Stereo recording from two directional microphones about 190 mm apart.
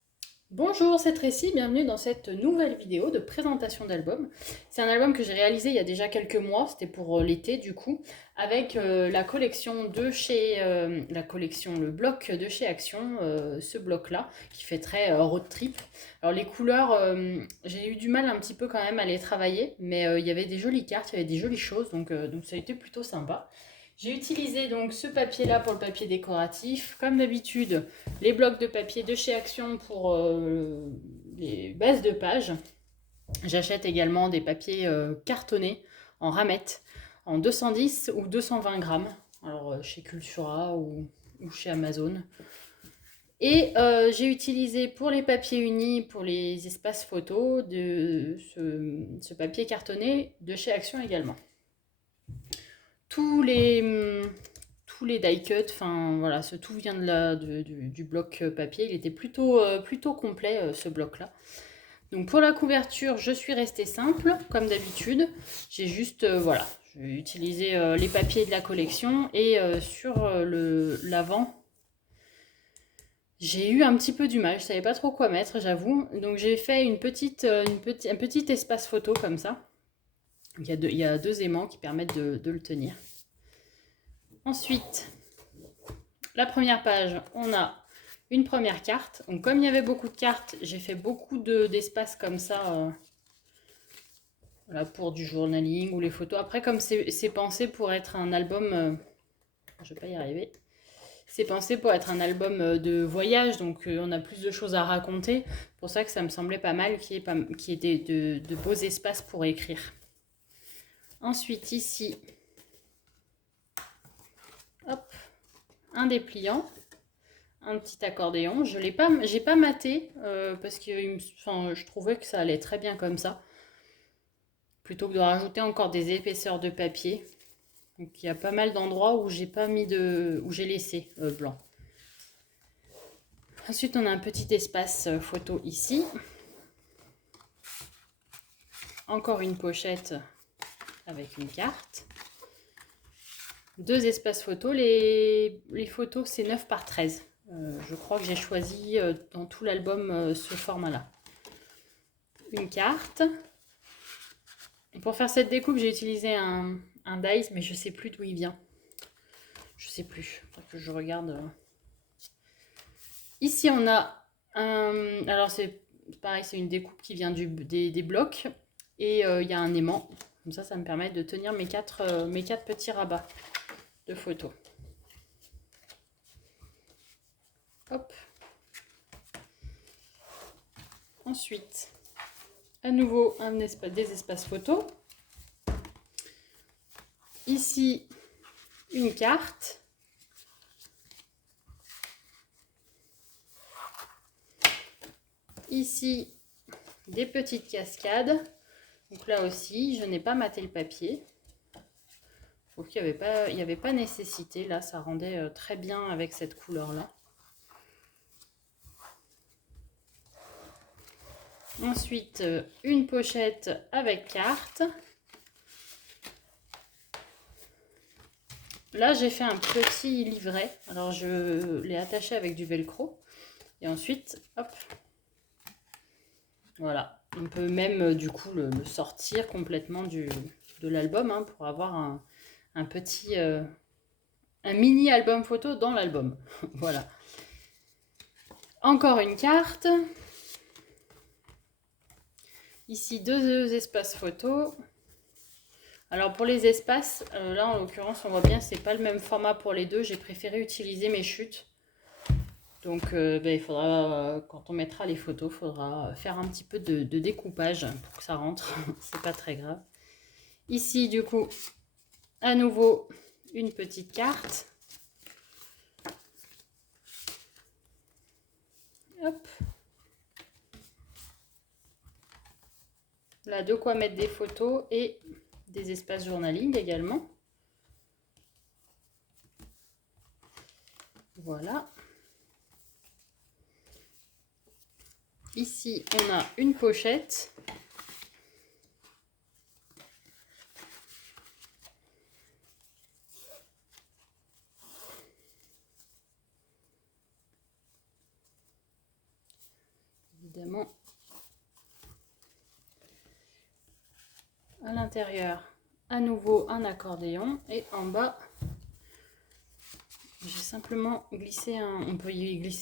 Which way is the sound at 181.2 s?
40° left (ahead or behind).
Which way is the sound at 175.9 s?
15° left (ahead or behind).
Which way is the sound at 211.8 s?
40° left (ahead or behind).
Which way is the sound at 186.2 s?
40° left (ahead or behind).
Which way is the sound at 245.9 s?
40° left (ahead or behind).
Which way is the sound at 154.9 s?
40° left (ahead or behind).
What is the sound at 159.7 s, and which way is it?
Speech, 50° left (ahead or behind).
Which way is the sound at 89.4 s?
40° left (ahead or behind).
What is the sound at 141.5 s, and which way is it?
Speech, 40° left (ahead or behind).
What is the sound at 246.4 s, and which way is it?
Speech, 45° left (ahead or behind).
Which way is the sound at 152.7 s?
35° left (ahead or behind).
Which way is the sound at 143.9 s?
40° left (ahead or behind).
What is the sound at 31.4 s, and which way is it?
A woman's voice, 45° left (ahead or behind).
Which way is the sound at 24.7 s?
55° left (ahead or behind).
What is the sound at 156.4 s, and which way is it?
Speech, 45° left (ahead or behind).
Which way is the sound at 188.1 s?
15° left (ahead or behind).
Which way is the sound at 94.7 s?
45° left (ahead or behind).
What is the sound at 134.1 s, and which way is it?
Speech, 40° left (ahead or behind).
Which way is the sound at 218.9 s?
45° left (ahead or behind).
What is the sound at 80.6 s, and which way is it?
Speech, 40° left (ahead or behind).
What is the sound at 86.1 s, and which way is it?
Speech, 40° left (ahead or behind).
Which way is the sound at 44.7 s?
40° left (ahead or behind).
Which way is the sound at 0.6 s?
35° left (ahead or behind).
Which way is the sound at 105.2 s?
40° left (ahead or behind).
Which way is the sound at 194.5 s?
20° left (ahead or behind).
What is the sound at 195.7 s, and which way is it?
Speech, 40° left (ahead or behind).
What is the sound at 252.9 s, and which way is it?
Speech, 45° left (ahead or behind).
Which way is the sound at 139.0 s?
40° left (ahead or behind).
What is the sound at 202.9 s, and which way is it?
Speech, 45° left (ahead or behind).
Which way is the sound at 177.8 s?
45° left (ahead or behind).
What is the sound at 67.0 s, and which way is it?
Speech, 40° left (ahead or behind).